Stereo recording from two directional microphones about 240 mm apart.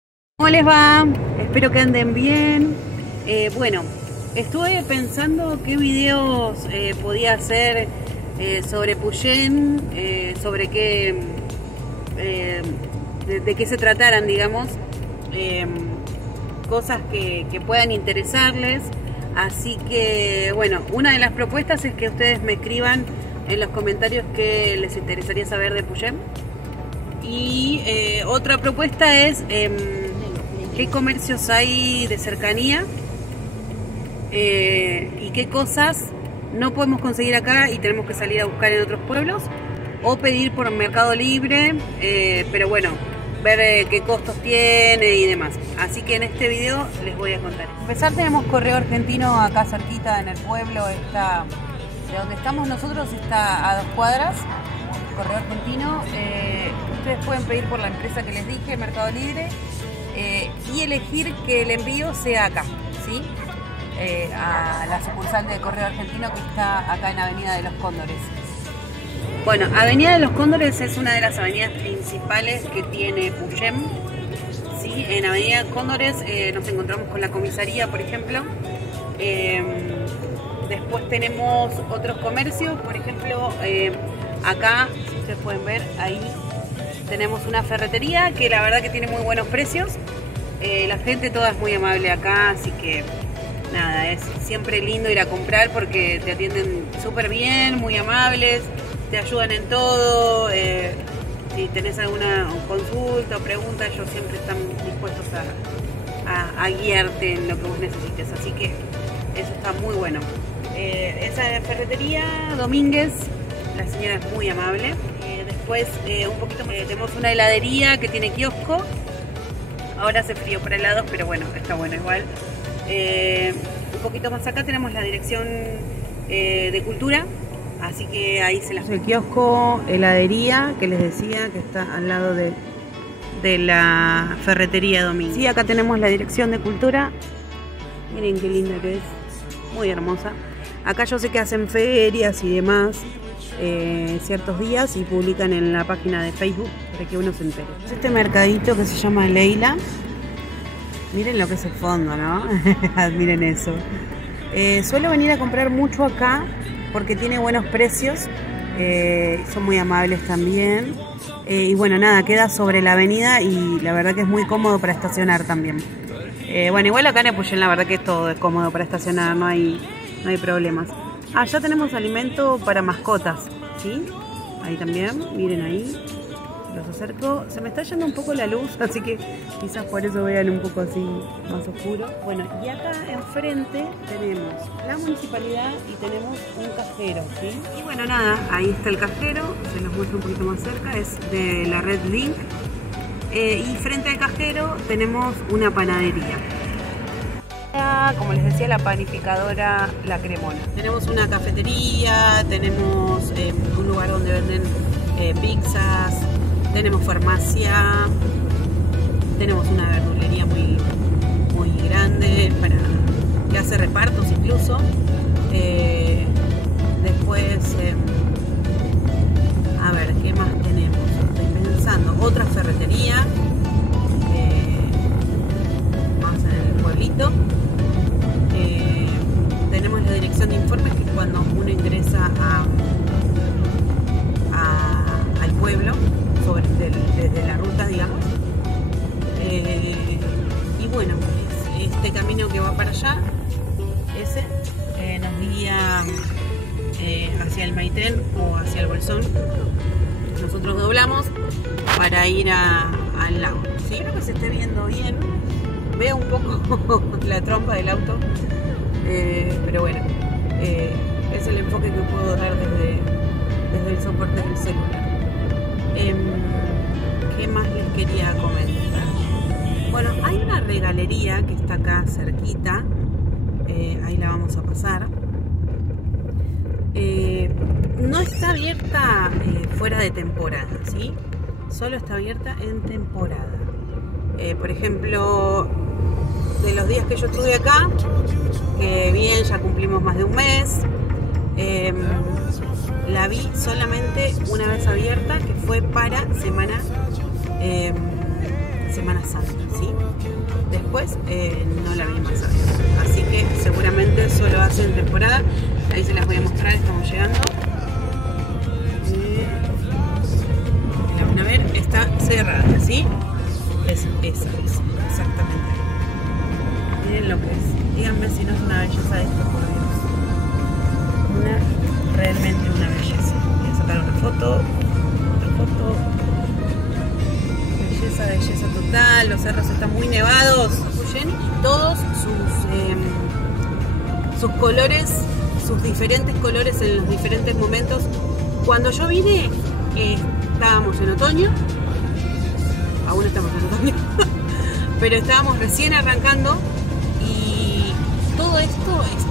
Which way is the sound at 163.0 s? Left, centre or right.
Centre.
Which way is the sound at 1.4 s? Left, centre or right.
Centre.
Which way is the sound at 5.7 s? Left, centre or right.
Centre.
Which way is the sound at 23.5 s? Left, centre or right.
Centre.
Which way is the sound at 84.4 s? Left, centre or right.
Centre.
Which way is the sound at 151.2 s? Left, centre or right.
Centre.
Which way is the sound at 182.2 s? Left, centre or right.
Right.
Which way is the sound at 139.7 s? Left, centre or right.
Centre.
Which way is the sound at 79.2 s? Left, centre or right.
Centre.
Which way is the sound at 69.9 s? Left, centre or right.
Centre.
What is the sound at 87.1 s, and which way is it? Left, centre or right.
Speech, centre.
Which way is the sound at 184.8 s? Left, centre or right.
Right.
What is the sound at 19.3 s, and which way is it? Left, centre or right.
Speech, centre.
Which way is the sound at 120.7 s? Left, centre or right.
Centre.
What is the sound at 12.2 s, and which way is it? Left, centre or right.
Speech, centre.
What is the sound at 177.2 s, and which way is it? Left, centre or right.
Speech, centre.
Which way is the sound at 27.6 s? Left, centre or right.
Left.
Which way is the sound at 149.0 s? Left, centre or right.
Left.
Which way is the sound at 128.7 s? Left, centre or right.
Centre.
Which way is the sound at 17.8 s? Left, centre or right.
Centre.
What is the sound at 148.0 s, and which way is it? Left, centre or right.
Speech, centre.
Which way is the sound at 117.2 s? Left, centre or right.
Centre.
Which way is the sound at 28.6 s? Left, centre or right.
Centre.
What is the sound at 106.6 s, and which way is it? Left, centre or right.
Speech, centre.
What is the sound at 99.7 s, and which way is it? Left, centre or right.
Speech, centre.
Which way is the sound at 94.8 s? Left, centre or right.
Centre.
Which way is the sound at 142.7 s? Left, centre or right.
Centre.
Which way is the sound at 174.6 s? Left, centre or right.
Centre.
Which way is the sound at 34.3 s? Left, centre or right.
Centre.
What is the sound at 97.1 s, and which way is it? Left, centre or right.
Speech, centre.